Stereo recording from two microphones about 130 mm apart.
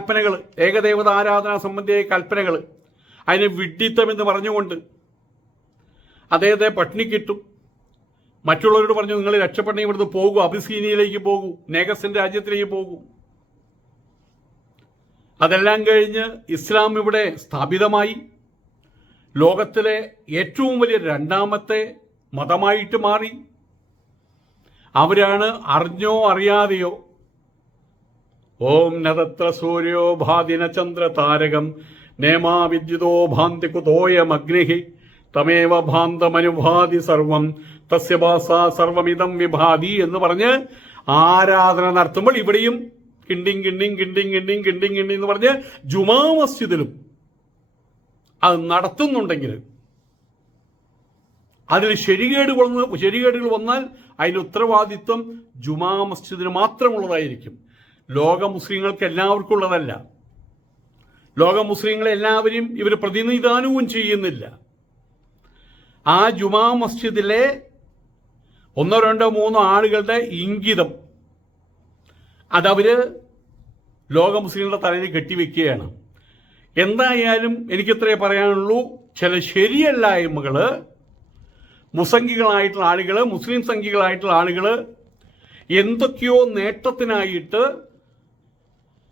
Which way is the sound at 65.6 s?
15° right (ahead or behind).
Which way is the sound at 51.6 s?
15° right (ahead or behind).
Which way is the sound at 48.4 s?
10° right (ahead or behind).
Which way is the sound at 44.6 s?
20° right (ahead or behind).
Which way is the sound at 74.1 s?
5° right (ahead or behind).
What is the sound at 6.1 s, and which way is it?
A man's voice, 10° right (ahead or behind).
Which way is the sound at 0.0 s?
20° right (ahead or behind).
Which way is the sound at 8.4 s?
10° right (ahead or behind).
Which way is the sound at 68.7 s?
5° right (ahead or behind).